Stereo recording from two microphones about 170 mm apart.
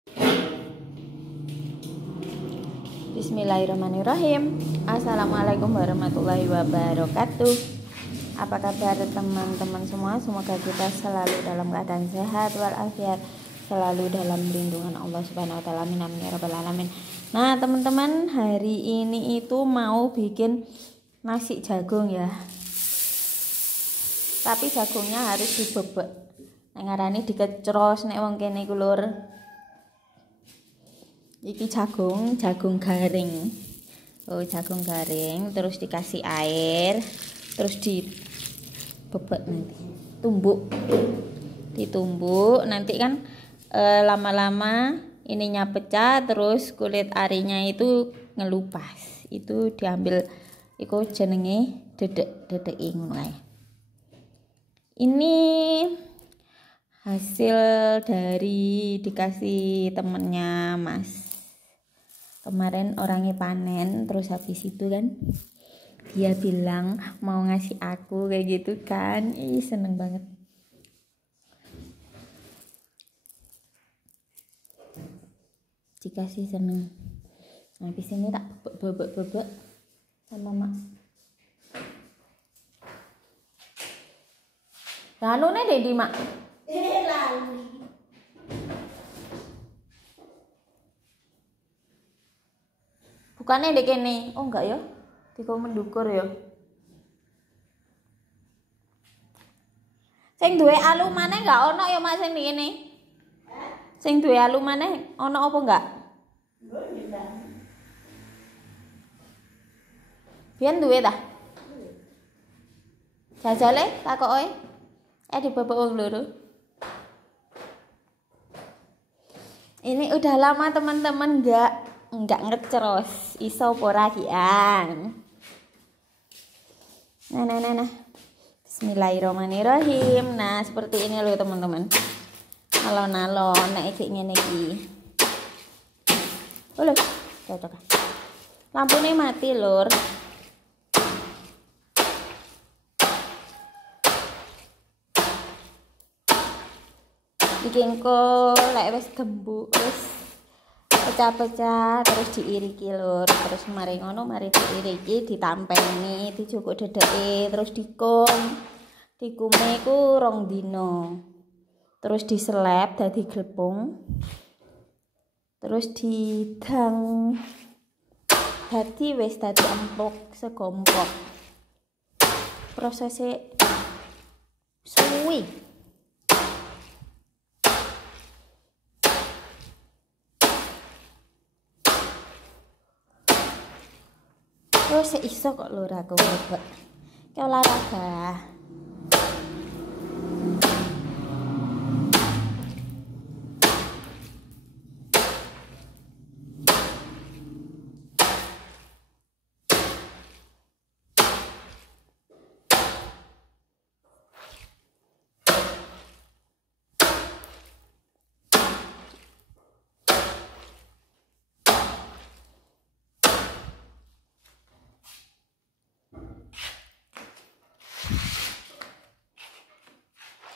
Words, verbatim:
Bismillahirrahmanirrahim. Assalamualaikum warahmatullahi wabarakatuh. Apa kabar teman-teman semua? Semoga kita selalu dalam keadaan sehat walafiat, selalu dalam lindungan Allah Subhanahu wa taala. Amin amin ya rabbal alamin. Nah, teman-teman, hari ini itu mau bikin nasi jagung ya. Tapi jagungnya harus dibebek. Nek ngarani dikecros nek wong kene iku lur. Iki jagung, jagung garing. Oh, jagung garing, terus dikasih air, terus dibebek nanti. Tumbuk. Ditumbuk, nanti kan e, lama-lama ininya pecah, terus kulit arinya itu ngelupas. Itu diambil, iku jenenge dedek-dedek ngono kae. Ini hasil dari dikasih temennya Mas. Kemarin orangnya panen, terus habis itu kan dia bilang mau ngasih aku kayak gitu kan. Ih, seneng banget. Dikasih seneng. Nah, habis ini tak bebek-bebek sama Mak. Lalu nih Dedi Mak. Eh, lalu. Bukannya dek kene. Oh enggak ya? Diko mendukur ya. Sing duwe alu maneh enggak ono ya Mak sing kene? Hah? Sing duwe alu maneh ono apa enggak? Enggak. Biyen duwe ta? Jajale takoke. Eh dibebek wong loro. Ini udah lama teman-teman enggak enggak ngecros, iso poragian. Nah, nah, nah, nah. Bismillahirrahmanirrahim. Nah, seperti ini loh teman-teman. Alon-alon, nek iki ngene iki. Oh lho, cocok. Lampunya mati, lur. Iki engko lek wis gembuk, wis pecah-pecah terus diiriki lur, terus mari ngono mari diiriki, ditampeni, dijukuk dedeke, terus dikum. Dikume iku rong dino. Terus diselep dadi glepung. Terus didang dadi wis dadi empuk segompok. Prosesnya suwi. Terus iso kok lur aku bebek. Ki olahraga.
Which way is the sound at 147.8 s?
10° left (ahead or behind).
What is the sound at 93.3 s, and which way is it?
A woman's voice, centre (ahead or behind).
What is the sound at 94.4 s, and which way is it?
A woman's voice, 10° right (ahead or behind).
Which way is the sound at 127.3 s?
15° right (ahead or behind).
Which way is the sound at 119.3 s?
5° right (ahead or behind).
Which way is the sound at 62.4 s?
15° left (ahead or behind).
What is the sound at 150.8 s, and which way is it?
Speech, centre (ahead or behind).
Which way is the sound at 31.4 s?
Centre (ahead or behind).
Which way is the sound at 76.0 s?
15° left (ahead or behind).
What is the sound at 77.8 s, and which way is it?
A woman's voice, 25° left (ahead or behind).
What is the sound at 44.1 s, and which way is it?
A woman's voice, 5° left (ahead or behind).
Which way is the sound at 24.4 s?
Centre (ahead or behind).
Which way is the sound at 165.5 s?
5° right (ahead or behind).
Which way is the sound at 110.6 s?
Centre (ahead or behind).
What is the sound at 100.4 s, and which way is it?
A woman's voice, 20° right (ahead or behind).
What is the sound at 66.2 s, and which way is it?
Speech, 10° left (ahead or behind).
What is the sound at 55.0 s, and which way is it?
A woman's voice, centre (ahead or behind).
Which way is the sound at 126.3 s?
30° left (ahead or behind).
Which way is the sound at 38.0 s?
5° left (ahead or behind).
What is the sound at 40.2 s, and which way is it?
A woman's voice, 15° left (ahead or behind).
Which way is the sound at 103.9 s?
5° right (ahead or behind).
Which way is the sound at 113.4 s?
Centre (ahead or behind).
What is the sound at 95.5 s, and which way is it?
Speech, 15° left (ahead or behind).